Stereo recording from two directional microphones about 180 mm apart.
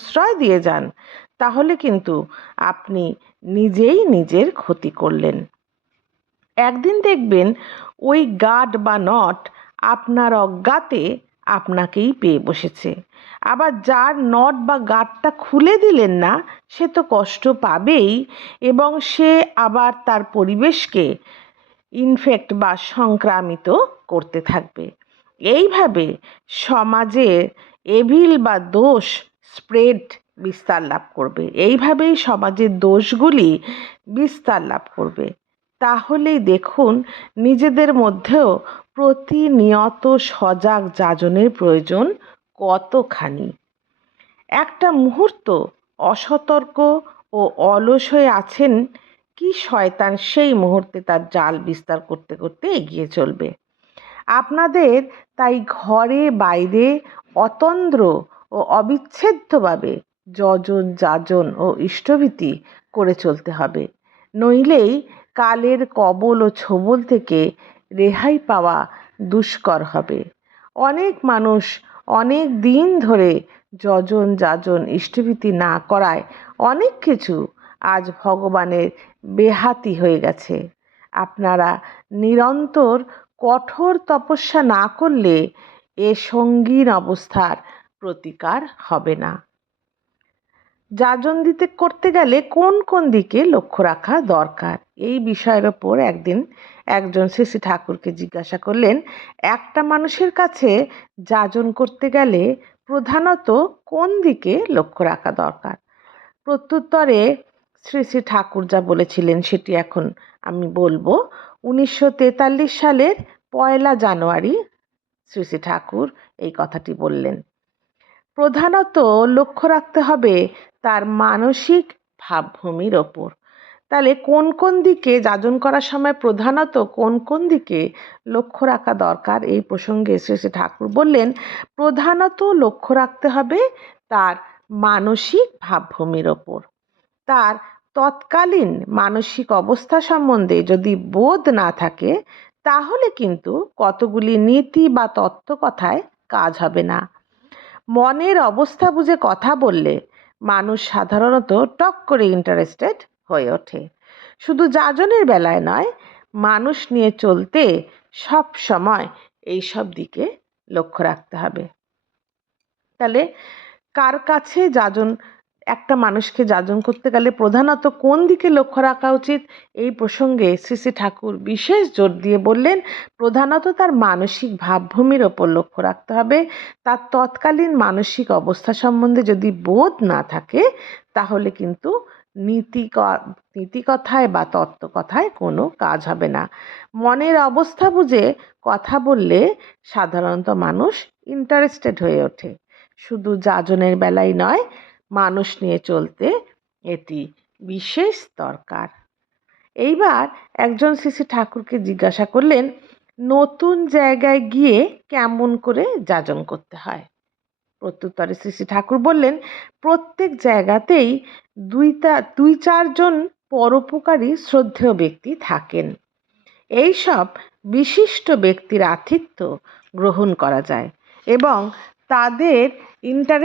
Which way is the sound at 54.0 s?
20° right (ahead or behind).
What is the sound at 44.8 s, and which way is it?
Speech, 30° right (ahead or behind).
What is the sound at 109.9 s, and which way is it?
A woman's voice, 25° right (ahead or behind).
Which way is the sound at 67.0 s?
20° right (ahead or behind).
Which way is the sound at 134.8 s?
25° right (ahead or behind).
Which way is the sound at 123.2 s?
30° right (ahead or behind).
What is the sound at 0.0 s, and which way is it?
A woman's voice, 35° right (ahead or behind).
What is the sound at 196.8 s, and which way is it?
Speech, 15° right (ahead or behind).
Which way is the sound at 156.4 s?
30° right (ahead or behind).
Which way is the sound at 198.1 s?
20° right (ahead or behind).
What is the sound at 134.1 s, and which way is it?
A woman's voice, 10° right (ahead or behind).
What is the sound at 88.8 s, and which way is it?
A woman's voice, 25° right (ahead or behind).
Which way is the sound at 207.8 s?
20° right (ahead or behind).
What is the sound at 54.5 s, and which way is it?
A woman's voice, 20° right (ahead or behind).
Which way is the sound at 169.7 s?
20° right (ahead or behind).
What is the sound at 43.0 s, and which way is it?
Speech, 30° right (ahead or behind).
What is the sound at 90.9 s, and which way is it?
A woman's voice, 25° right (ahead or behind).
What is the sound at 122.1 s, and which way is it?
Speech, 5° right (ahead or behind).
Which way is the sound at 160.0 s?
20° right (ahead or behind).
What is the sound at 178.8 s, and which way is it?
A woman's voice, 25° right (ahead or behind).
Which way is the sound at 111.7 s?
25° right (ahead or behind).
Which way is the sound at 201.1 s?
20° right (ahead or behind).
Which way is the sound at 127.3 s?
20° right (ahead or behind).